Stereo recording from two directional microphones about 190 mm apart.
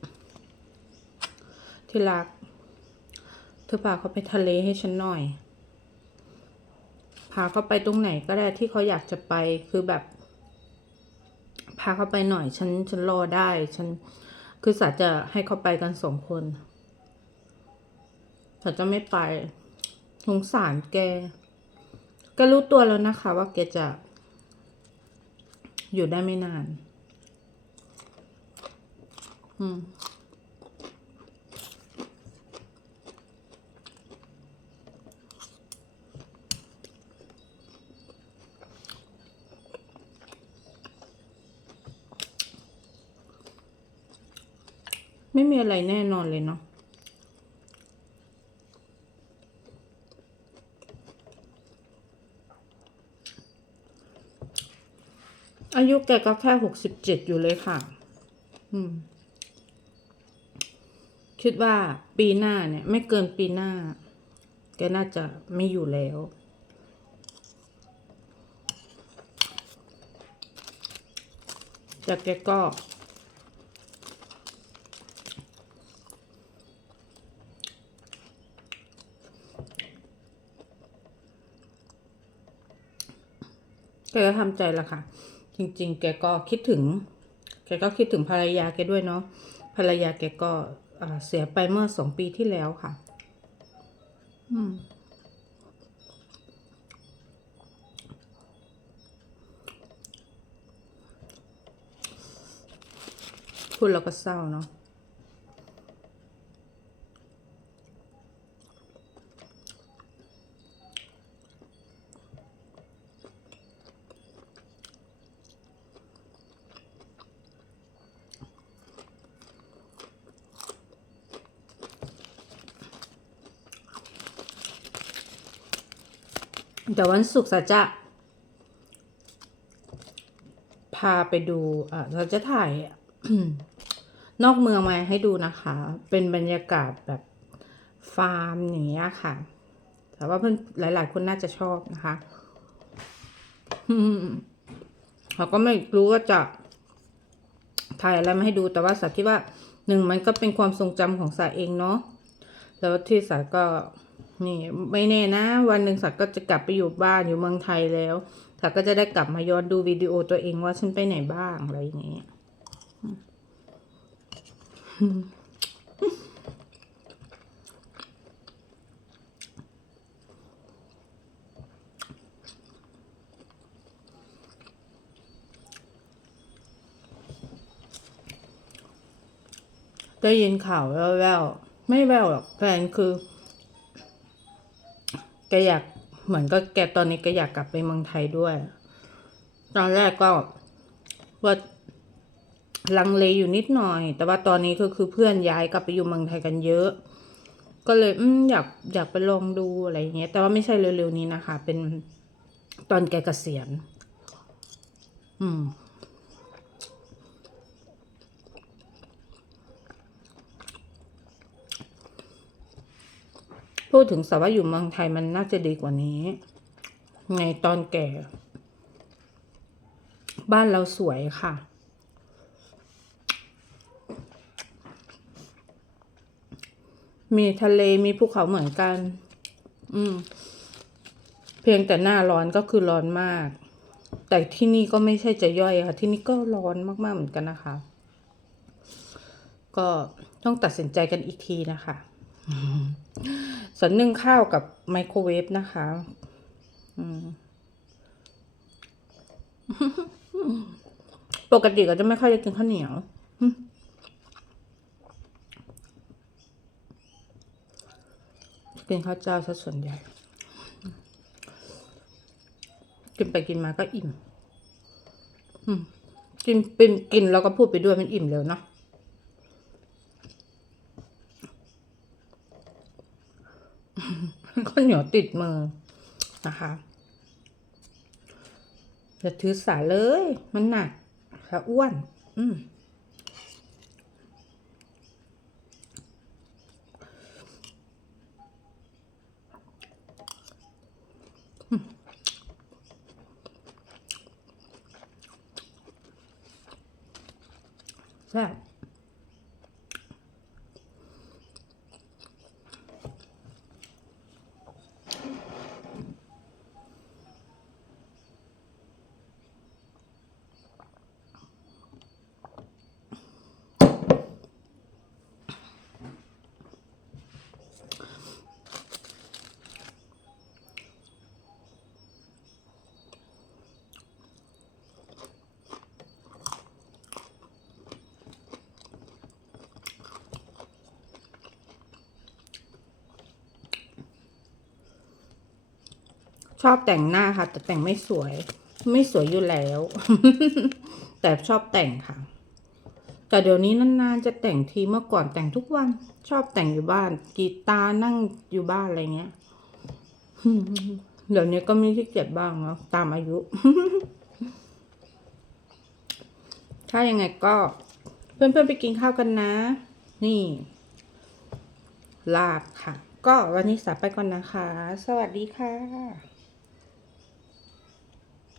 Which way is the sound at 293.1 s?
15° right (ahead or behind).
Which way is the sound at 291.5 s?
20° right (ahead or behind).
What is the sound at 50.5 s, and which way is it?
Sewing machine, 20° right (ahead or behind).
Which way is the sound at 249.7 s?
20° right (ahead or behind).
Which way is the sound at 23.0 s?
15° right (ahead or behind).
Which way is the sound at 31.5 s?
25° right (ahead or behind).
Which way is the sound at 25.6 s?
15° right (ahead or behind).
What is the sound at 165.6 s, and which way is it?
Mechanisms, 15° right (ahead or behind).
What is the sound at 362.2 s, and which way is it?
Speech, 15° right (ahead or behind).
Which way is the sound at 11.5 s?
15° right (ahead or behind).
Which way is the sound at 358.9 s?
15° right (ahead or behind).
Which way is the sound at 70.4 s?
20° right (ahead or behind).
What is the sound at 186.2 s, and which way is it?
A woman's voice, 15° right (ahead or behind).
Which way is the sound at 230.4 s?
15° right (ahead or behind).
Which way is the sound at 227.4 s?
15° right (ahead or behind).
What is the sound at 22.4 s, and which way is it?
Speech, 15° right (ahead or behind).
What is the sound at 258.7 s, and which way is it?
Speech, 15° right (ahead or behind).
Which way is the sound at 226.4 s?
15° right (ahead or behind).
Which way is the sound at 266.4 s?
15° right (ahead or behind).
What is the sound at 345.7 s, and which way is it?
Speech, 15° right (ahead or behind).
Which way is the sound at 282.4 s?
20° right (ahead or behind).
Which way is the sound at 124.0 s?
20° right (ahead or behind).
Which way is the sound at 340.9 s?
15° right (ahead or behind).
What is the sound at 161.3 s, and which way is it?
Speech, 15° right (ahead or behind).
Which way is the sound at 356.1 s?
15° right (ahead or behind).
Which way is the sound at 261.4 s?
15° right (ahead or behind).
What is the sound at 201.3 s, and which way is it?
A woman's voice, 15° right (ahead or behind).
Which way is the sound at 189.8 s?
15° right (ahead or behind).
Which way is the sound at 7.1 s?
20° right (ahead or behind).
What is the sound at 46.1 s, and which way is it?
Speech, 15° right (ahead or behind).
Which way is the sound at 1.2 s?
15° right (ahead or behind).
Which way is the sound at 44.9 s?
15° right (ahead or behind).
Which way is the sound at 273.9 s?
20° right (ahead or behind).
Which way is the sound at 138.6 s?
15° right (ahead or behind).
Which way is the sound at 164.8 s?
15° right (ahead or behind).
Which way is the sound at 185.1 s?
15° right (ahead or behind).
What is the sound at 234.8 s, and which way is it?
A woman's voice, 15° right (ahead or behind).